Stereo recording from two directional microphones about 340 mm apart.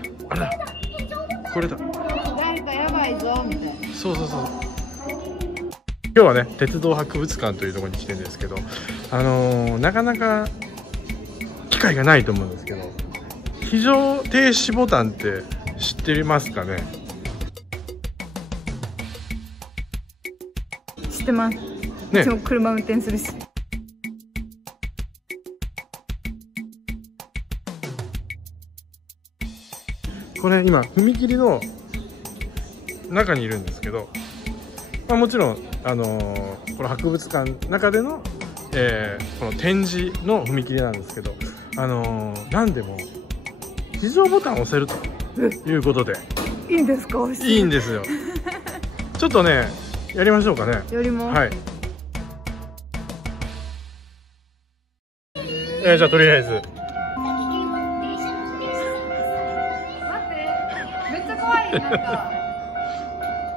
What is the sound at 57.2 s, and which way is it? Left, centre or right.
Music, centre.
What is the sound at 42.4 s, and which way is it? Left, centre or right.
Music, centre.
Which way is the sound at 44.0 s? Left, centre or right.
Centre.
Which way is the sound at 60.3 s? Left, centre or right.
Centre.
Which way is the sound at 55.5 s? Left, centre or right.
Centre.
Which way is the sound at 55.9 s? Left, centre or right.
Centre.